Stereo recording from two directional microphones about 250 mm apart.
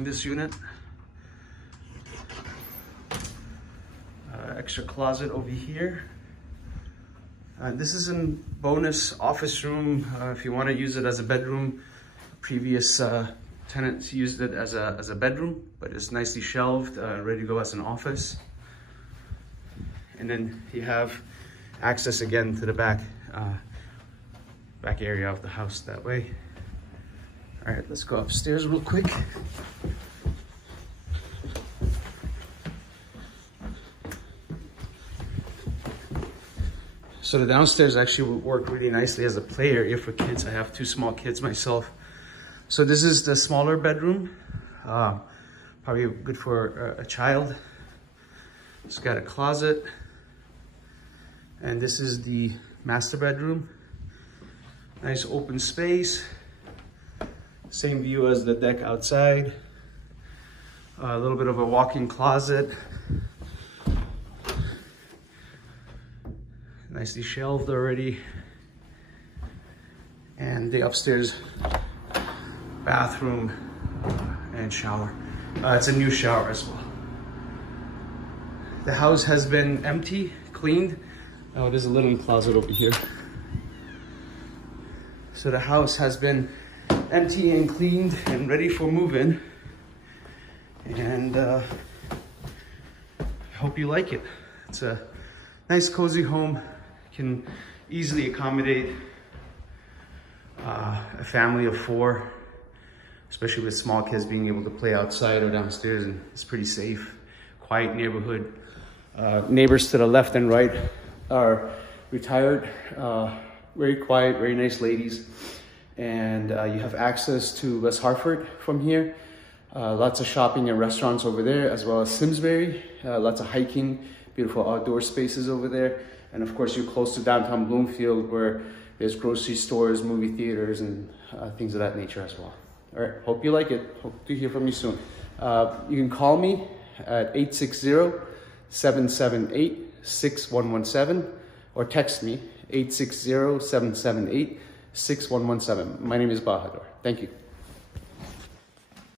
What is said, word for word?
This unit, uh, extra closet over here. Uh, this is a bonus office room uh, if you want to use it as a bedroom. Previous uh, tenants used it as a, as a bedroom, but it's nicely shelved, uh, ready to go as an office. And then you have access again to the back, uh, back area of the house that way. All right, let's go upstairs real quick. So the downstairs actually would work really nicely as a play area for kids. I have two small kids myself. So this is the smaller bedroom, uh, probably good for a, a child. It's got a closet. And this is the master bedroom. Nice open space. Same view as the deck outside. Uh, a little bit of a walk-in closet. Nicely shelved already. And the upstairs bathroom and shower. Uh, it's a new shower as well. The house has been empty, cleaned. Oh, there's a linen closet over here. So the house has been empty and cleaned and ready for move-in. And uh, I hope you like it. It's a nice, cozy home. Can easily accommodate uh, a family of four, especially with small kids being able to play outside or downstairs, and it's pretty safe, quiet neighborhood. Uh, neighbors to the left and right are retired, uh, very quiet, very nice ladies. And uh, you have access to West Hartford from here. Uh, lots of shopping and restaurants over there, as well as Simsbury. Uh, lots of hiking, beautiful outdoor spaces over there. And of course, you're close to downtown Bloomfield, where there's grocery stores, movie theaters, and uh, things of that nature as well. All right, hope you like it. Hope to hear from you soon. Uh, you can call me at eight six zero, seven seven eight, six one one seven or text me eight six zero, seven seven eight, six one one seven. My name is Bahadur. Thank you.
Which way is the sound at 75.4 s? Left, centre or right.
Centre.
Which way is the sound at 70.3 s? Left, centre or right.
Centre.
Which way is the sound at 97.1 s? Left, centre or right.
Centre.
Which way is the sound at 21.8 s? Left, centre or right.
Centre.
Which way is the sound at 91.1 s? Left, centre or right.
Centre.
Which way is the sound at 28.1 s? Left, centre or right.
Centre.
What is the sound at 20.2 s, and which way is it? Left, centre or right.
Speech, centre.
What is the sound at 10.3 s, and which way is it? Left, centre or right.
A man's voice, centre.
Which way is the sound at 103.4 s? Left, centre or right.
Centre.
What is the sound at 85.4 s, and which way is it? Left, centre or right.
Speech, centre.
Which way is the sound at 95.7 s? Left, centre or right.
Centre.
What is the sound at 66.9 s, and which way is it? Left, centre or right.
Speech, centre.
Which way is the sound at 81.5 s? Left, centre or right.
Right.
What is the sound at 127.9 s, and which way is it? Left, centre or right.
A man's voice, centre.